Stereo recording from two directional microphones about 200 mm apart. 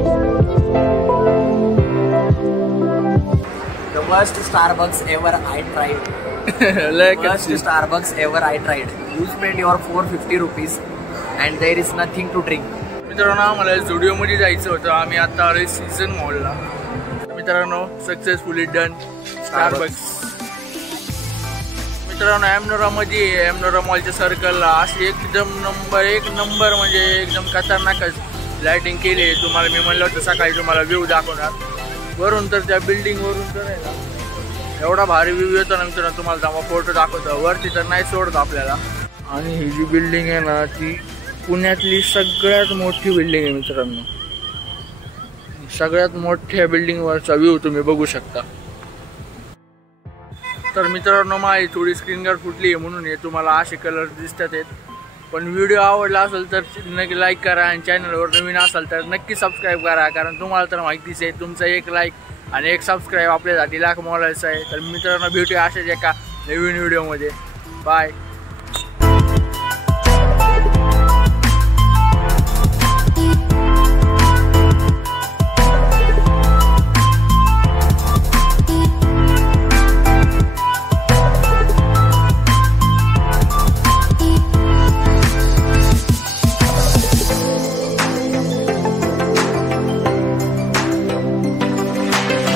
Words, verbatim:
The worst Starbucks ever I tried. Like worst Starbucks ever I tried. You spend your four hundred fifty rupees and there is nothing to drink. मित्रांनो आम्हाला झुडिओ मध्ये जायचं होतं. आम्ही आता आलोय season मॉलला. मित्रांनो सक्सेसफुली डन स्टारबक्स. मित्रांनो एमनोरा मध्ये एमनोरा मॉलच्या सर्कलला असे एकदम नंबर एक नंबर म्हणजे एकदम खतरनाकच लाइटिंग केली आहे. तुम्हाला मी म्हणलं होतं सकाळी तुम्हाला व्ह्यू दाखवणार. वरून तर त्या बिल्डिंग वरून तर आहे ना एवढा भारी व्ह्यू येतो ना मित्रांनो. तुम्हाला जावा फोटो दाखवतो. वरती तर नाही सोडतो आपल्याला. आणि ही जी बिल्डिंग आहे ना ती पुण्यातली सगळ्यात मोठी बिल्डिंग आहे मित्रांनो. सगळ्यात मोठ्या बिल्डिंग वरचा व्ह्यू तुम्ही बघू शकता. तर मित्रांनो माझी थोडी स्क्रीन गार्ड फुटली आहे म्हणून हे तुम्हाला असे कलर दिसतात आहेत. पण व्हिडिओ आवडला असेल तर नक्की लाईक करा आणि चॅनलवर नवीन असाल तर नक्की सबस्क्राईब करा. कारण तुम्हाला तर माहितीच आहे तुमचा एक लाईक आणि एक सबस्क्राईब आपल्यासाठी लाख मोलायचं आहे. तर मित्रांनो भेटूया अशाच एका नवीन व्हिडिओमध्ये. बाय.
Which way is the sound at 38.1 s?
15° right (ahead or behind).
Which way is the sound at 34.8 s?
5° right (ahead or behind).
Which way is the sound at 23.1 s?
Centre (ahead or behind).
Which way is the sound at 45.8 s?
Centre (ahead or behind).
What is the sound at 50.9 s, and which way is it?
Speech, centre (ahead or behind).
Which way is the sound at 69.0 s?
Centre (ahead or behind).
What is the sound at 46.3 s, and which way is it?
Speech, 5° right (ahead or behind).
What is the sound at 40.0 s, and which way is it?
Speech, 15° right (ahead or behind).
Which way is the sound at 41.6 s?
10° right (ahead or behind).